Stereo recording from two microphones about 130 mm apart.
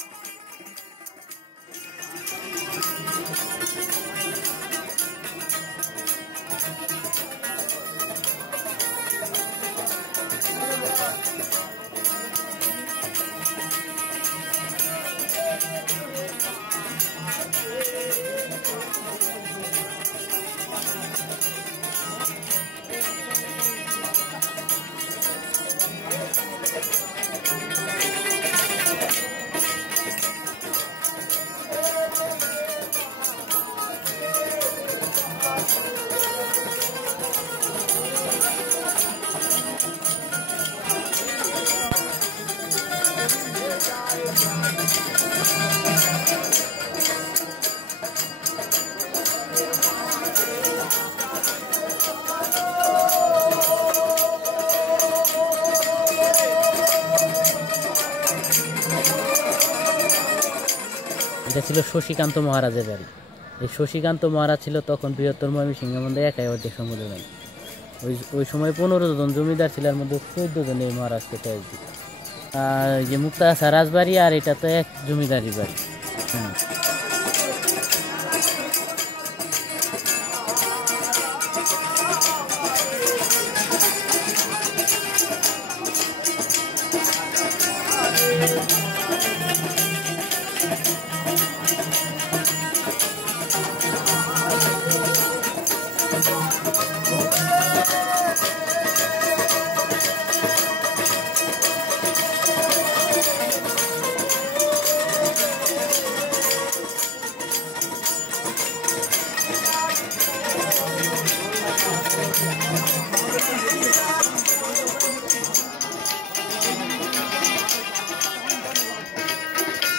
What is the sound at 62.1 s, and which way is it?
Speech, 20° left (ahead or behind).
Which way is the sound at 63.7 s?
20° left (ahead or behind).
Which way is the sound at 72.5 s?
10° left (ahead or behind).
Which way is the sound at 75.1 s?
20° left (ahead or behind).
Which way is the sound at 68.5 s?
10° left (ahead or behind).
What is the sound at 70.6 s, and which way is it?
Speech, 20° left (ahead or behind).